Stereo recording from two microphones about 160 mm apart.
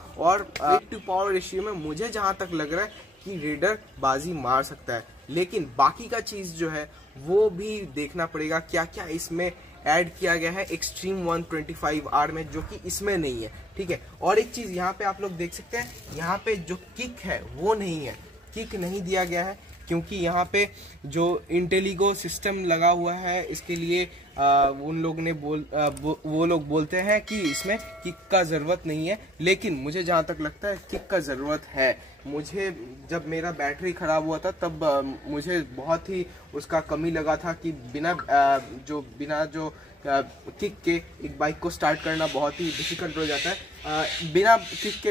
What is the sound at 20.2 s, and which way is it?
Speech, 40° right (ahead or behind).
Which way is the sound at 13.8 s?
5° right (ahead or behind).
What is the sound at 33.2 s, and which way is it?
A man's voice, 20° right (ahead or behind).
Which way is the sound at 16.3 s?
5° right (ahead or behind).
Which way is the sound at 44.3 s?
10° right (ahead or behind).